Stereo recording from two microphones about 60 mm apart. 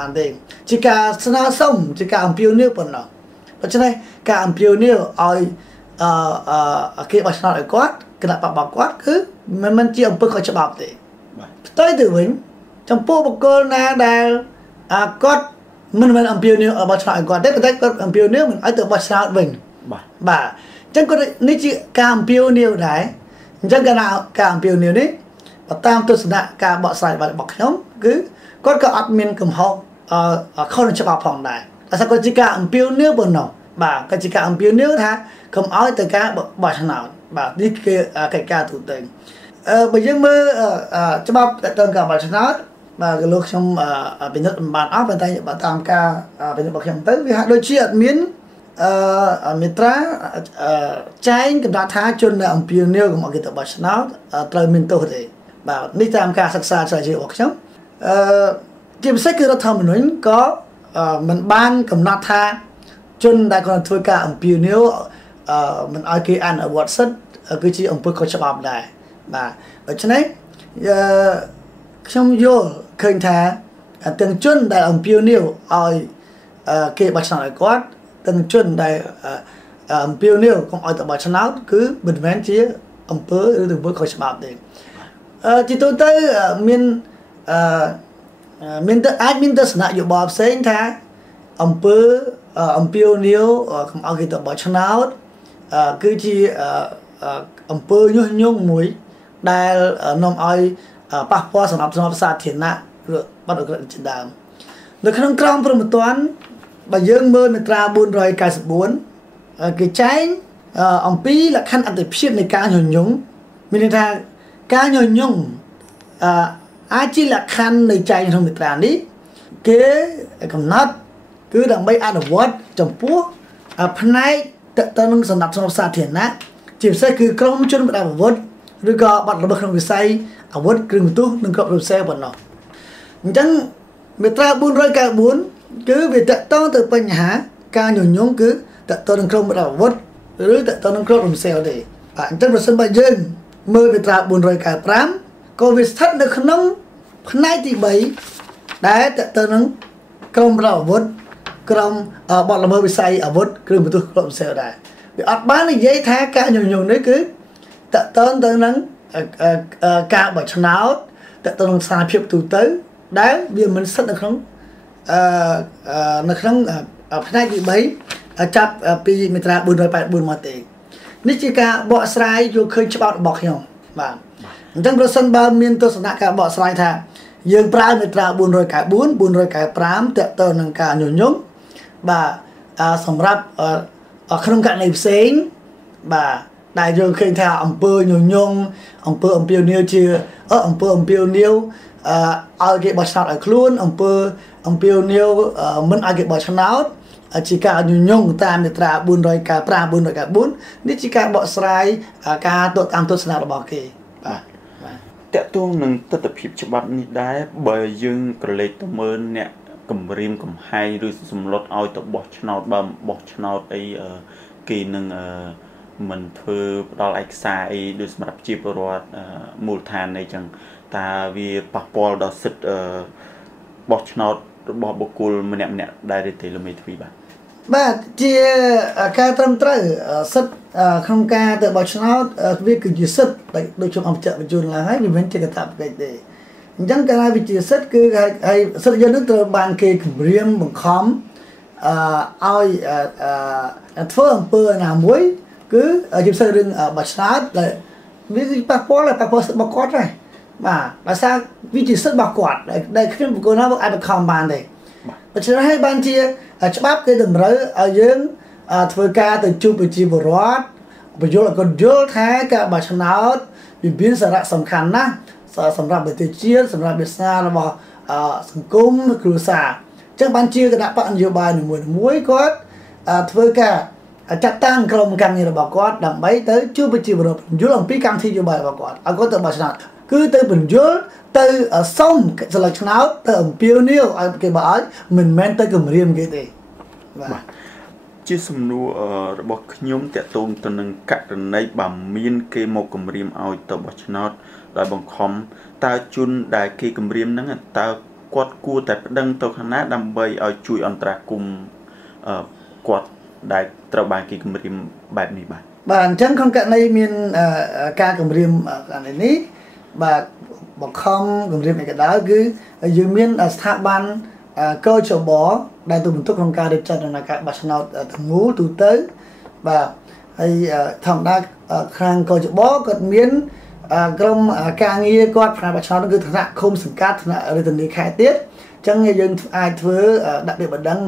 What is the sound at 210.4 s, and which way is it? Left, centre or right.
Speech, right.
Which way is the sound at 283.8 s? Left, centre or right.
Centre.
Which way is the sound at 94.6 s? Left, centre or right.
Centre.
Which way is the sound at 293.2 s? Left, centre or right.
Centre.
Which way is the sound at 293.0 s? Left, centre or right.
Right.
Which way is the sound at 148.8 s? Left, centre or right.
Centre.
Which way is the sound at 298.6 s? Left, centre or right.
Right.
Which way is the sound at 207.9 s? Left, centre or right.
Right.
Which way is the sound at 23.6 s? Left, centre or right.
Centre.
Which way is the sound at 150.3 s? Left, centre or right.
Centre.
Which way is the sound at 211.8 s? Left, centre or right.
Right.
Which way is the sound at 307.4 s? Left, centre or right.
Centre.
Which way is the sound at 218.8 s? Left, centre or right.
Centre.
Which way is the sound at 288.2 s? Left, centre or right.
Right.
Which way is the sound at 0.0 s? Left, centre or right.
Centre.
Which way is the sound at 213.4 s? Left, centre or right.
Centre.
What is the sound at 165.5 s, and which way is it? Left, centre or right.
Speech, centre.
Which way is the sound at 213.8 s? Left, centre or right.
Right.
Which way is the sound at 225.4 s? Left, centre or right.
Right.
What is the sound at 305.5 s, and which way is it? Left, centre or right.
Speech, centre.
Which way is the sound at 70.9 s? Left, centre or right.
Centre.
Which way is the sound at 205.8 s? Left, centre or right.
Right.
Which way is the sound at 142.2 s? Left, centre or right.
Centre.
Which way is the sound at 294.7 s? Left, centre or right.
Right.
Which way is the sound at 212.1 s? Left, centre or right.
Centre.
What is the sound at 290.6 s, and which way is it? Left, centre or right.
Speech, centre.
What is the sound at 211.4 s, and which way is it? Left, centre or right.
Speech, centre.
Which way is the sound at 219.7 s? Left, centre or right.
Right.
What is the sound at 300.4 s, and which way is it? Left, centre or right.
Speech, centre.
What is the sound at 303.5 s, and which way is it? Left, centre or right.
Speech, right.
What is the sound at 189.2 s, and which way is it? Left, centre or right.
A man's voice, centre.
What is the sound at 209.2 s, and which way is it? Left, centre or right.
Speech, centre.